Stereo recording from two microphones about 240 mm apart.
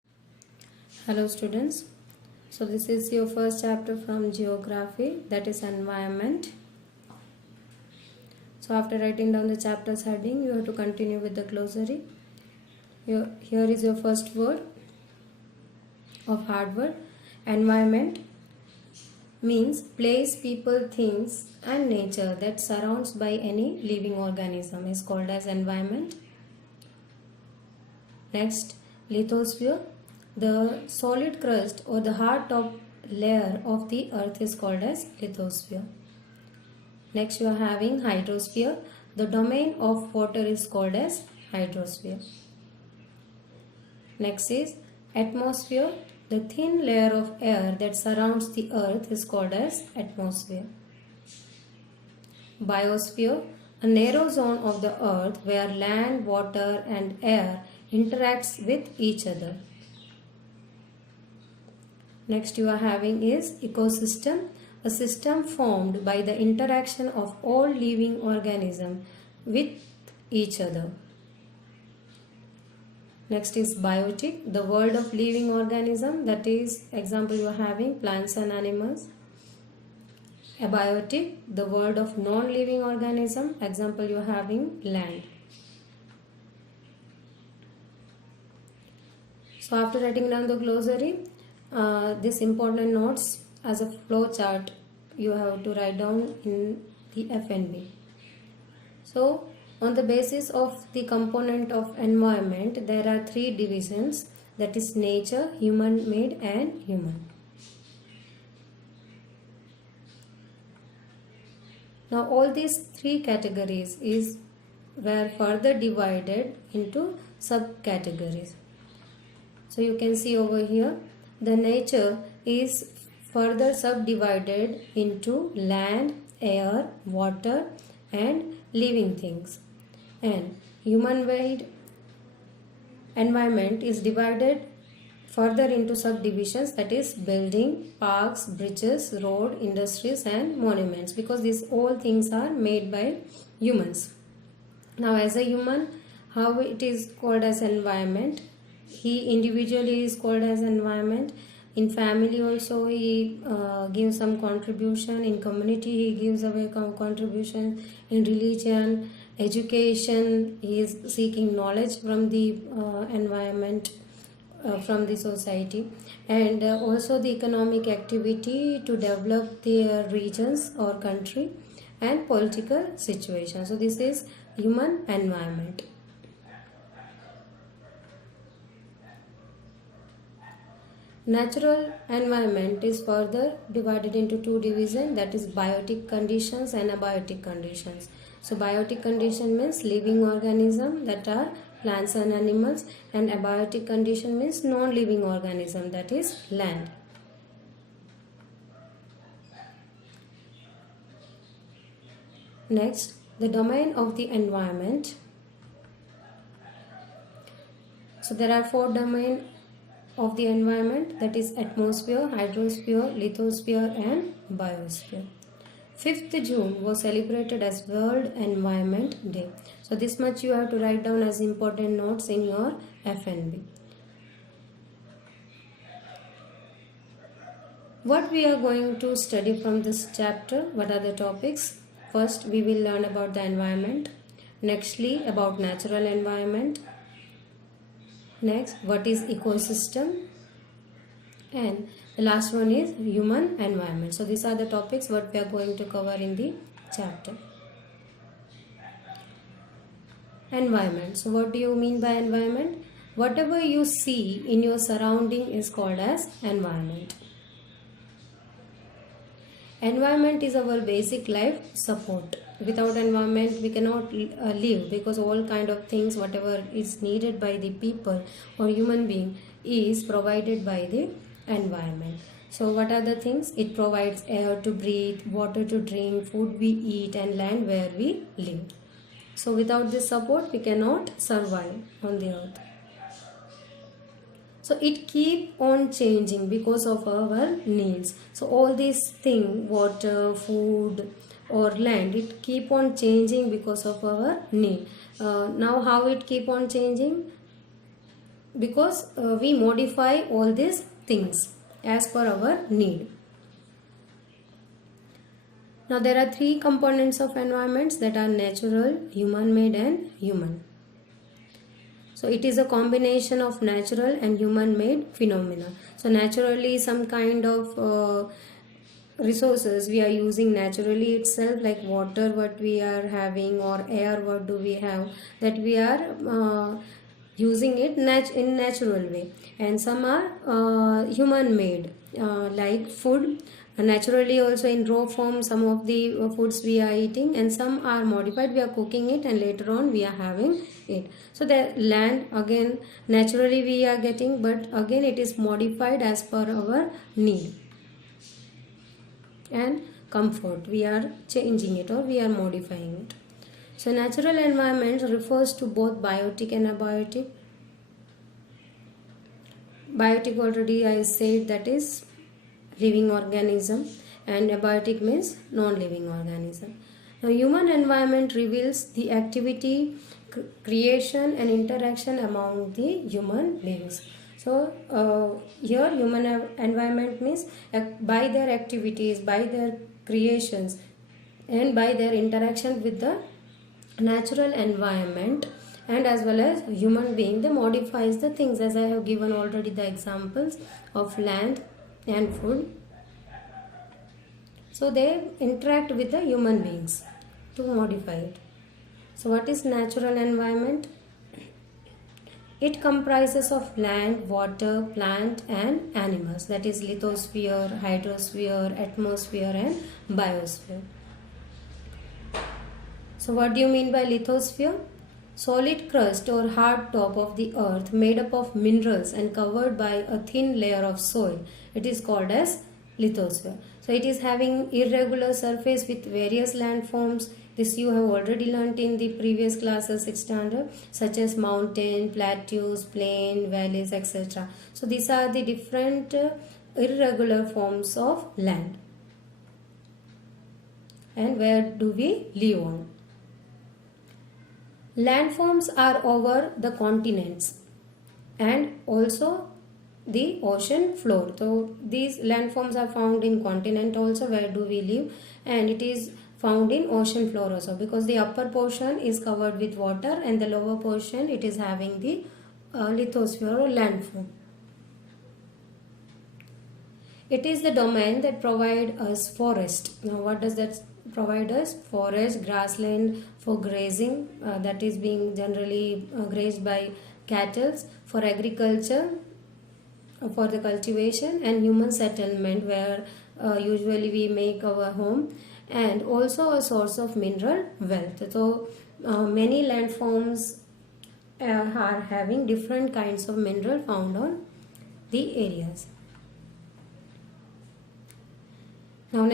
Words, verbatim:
Hello students, so this is your first chapter from geography, that is environment. So after writing down the chapter's heading, you have to continue with the glossary. Here, here is your first word of hard word. Environment means place, people, things and nature that surrounds by any living organism is called as environment. Next, lithosphere. The solid crust or the hard top layer of the earth is called as lithosphere. Next, you are having hydrosphere. The domain of water is called as hydrosphere. Next is atmosphere. The thin layer of air that surrounds the earth is called as atmosphere. Biosphere. A narrow zone of the earth where land, water and air interacts with each other. Next you are having is ecosystem, a system formed by the interaction of all living organisms with each other. Next is biotic, the world of living organism, that is example you are having plants and animals. Abiotic, the world of non-living organism, example you are having land. So after writing down the glossary, Uh, this important notes as a flow chart you have to write down in the F N B. So on the basis of the component of environment there are three divisions, that is nature, human made and human. Now all these three categories is were further divided into subcategories. So you can see over here the nature is further subdivided into land, air, water and living things. And human-made environment is divided further into subdivisions, that is building, parks, bridges, road, industries and monuments, because these all things are made by humans. Now as a human, how it is called as environment? He individually is called as environment. In family also he uh, gives some contribution. In community he gives away contribution. In religion, education, he is seeking knowledge from the uh, environment, uh, from the society. And uh, also the economic activity to develop their regions or country and political situation. So this is human environment. Natural environment is further divided into two divisions, that is biotic conditions and abiotic conditions. So biotic condition means living organism, that are plants and animals, and abiotic condition means non-living organism, that is land. Next, the domain of the environment. So there are four domains of the environment, that is atmosphere, hydrosphere, lithosphere and biosphere. fifth of June was celebrated as World Environment Day. So this much you have to write down as important notes in your F N B. What we are going to study from this chapter, what are the topics? First we will learn about the environment. Nextly about natural environment. Next, what is ecosystem? And the last one is human environment. So these are the topics what we are going to cover in the chapter. Environment. So what do you mean by environment? Whatever you see in your surrounding is called as environment. Environment is our basic life support. Without environment we cannot uh, live, because all kind of things whatever is needed by the people or human being is provided by the environment. So what are the things? It provides air to breathe, water to drink, food we eat, and land where we live. So without this support we cannot survive on the earth. So it keep on changing because of our needs. So all these things, water, food or land, it keep on changing because of our need. Uh, now how it keep on changing? Because uh, we modify all these things as per our need. Now there are three components of environments, that are natural, human-made and human. So it is a combination of natural and human-made phenomena. So naturally some kind of uh, resources we are using naturally itself, like water what we are having or air what do we have, that we are uh, using it nat in natural way. And some are uh, human-made, uh, like food. Naturally also in raw form some of the foods we are eating, and some are modified, we are cooking it and later on we are having it. So the land again naturally we are getting, but again it is modified as per our need and comfort. We are changing it or we are modifying it. So natural environment refers to both biotic and abiotic. Biotic already I said, that is living organism, and abiotic means non-living organism. Now human environment reveals the activity, creation and interaction among the human beings. So uh, here human environment means by their activities, by their creations and by their interaction with the natural environment and as well as human being, they modifies the things, as I have given already the examples of land and food. So they interact with the human beings to modify it. So what is natural environment? It comprises of land, water, plant and animals, that is lithosphere, hydrosphere, atmosphere and biosphere. So what do you mean by lithosphere? Solid crust or hard top of the earth made up of minerals and covered by a thin layer of soil. It is called as lithosphere. So it is having irregular surface with various landforms. This you have already learnt in the previous classes, sixth standard, such as mountain, plateaus, plain, valleys, et cetera. So these are the different uh, irregular forms of land. And where do we live on? Landforms are over the continents and also the ocean floor. So these landforms are found in continent also, where do we live, and it is found in ocean floor also, because the upper portion is covered with water and the lower portion it is having the uh, lithosphere or landform. It is the domain that provide us forest. Now what does that provide us? Forest, grassland for grazing, uh, that is being generally uh, grazed by cattle, for agriculture, for the cultivation, and human settlement where uh, usually we make our home, and also a source of mineral wealth. So uh, many landforms uh, are having different kinds of mineral found on the areas.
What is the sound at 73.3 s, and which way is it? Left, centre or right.
A woman's voice, left.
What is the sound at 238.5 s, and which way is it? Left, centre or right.
A woman's voice, left.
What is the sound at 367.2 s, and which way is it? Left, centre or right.
A woman's voice, left.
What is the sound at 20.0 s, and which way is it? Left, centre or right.
Speech, left.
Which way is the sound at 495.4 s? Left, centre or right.
Left.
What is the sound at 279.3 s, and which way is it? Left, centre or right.
A woman's voice, left.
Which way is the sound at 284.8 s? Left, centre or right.
Left.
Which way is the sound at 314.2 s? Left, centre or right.
Left.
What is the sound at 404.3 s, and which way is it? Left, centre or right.
A woman's voice, left.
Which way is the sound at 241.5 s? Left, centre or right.
Left.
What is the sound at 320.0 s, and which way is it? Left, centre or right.
A woman's voice, left.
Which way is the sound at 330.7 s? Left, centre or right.
Left.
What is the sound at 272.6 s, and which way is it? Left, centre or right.
A woman's voice, left.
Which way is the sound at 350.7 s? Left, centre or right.
Left.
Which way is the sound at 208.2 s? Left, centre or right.
Left.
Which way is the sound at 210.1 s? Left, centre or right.
Left.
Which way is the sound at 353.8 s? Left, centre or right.
Left.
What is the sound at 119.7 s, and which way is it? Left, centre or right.
A woman's voice, left.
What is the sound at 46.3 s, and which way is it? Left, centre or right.
A woman's voice, left.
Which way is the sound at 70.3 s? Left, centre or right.
Left.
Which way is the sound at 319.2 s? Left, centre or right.
Left.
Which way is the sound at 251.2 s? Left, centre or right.
Left.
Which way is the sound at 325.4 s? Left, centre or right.
Left.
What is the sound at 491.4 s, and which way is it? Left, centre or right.
A woman's voice, left.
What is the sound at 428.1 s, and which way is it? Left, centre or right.
A woman's voice, left.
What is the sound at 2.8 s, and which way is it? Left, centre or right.
Speech, left.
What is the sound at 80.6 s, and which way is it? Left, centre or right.
A woman's voice, left.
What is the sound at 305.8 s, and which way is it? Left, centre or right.
Speech, left.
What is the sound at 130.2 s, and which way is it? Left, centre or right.
A woman's voice, left.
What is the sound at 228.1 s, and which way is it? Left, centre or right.
A woman's voice, left.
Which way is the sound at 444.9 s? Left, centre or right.
Left.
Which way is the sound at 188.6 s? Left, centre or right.
Left.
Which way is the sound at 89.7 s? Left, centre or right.
Left.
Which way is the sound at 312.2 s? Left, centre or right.
Left.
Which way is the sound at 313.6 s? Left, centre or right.
Left.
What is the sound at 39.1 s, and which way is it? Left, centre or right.
A woman's voice, left.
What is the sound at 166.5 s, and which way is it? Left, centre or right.
A woman's voice, left.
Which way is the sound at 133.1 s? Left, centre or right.
Left.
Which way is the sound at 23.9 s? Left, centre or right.
Left.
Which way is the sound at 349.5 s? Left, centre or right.
Left.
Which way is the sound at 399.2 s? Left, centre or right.
Left.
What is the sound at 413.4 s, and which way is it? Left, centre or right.
A woman's voice, left.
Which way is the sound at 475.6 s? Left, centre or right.
Left.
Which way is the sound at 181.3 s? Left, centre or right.
Left.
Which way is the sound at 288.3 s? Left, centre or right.
Left.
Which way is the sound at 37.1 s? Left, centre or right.
Left.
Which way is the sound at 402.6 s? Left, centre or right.
Left.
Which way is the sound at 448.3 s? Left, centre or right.
Left.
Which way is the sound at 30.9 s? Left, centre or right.
Left.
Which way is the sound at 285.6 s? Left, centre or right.
Left.